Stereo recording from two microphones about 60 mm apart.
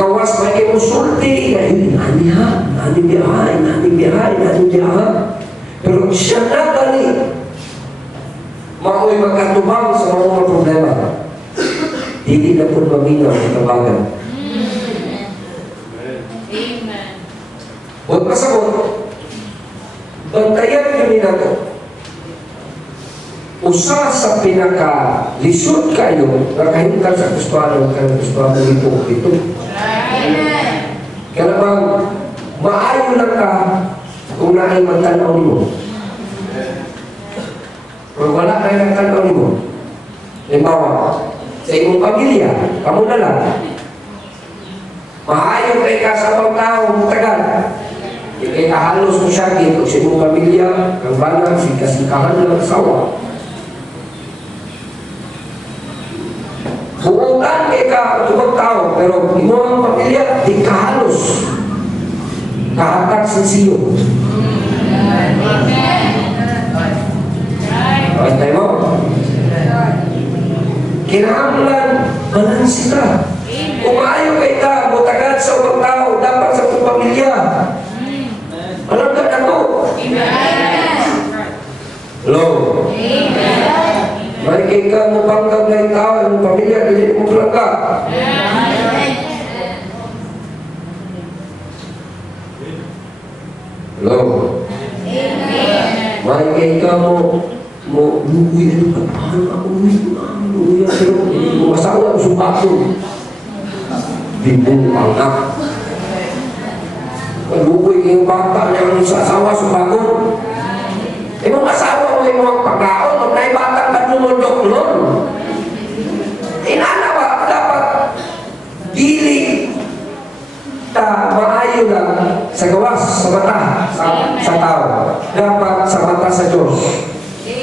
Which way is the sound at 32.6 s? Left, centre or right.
Centre.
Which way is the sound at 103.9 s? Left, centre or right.
Centre.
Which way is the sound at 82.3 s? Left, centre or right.
Centre.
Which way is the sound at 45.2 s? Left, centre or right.
Centre.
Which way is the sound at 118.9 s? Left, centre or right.
Centre.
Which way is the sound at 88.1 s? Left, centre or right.
Centre.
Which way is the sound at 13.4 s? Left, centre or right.
Centre.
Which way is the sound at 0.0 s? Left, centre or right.
Centre.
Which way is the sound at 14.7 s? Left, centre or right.
Centre.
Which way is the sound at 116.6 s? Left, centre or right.
Centre.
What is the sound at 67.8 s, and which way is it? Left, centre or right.
Music, centre.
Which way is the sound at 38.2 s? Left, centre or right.
Centre.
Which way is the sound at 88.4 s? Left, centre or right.
Centre.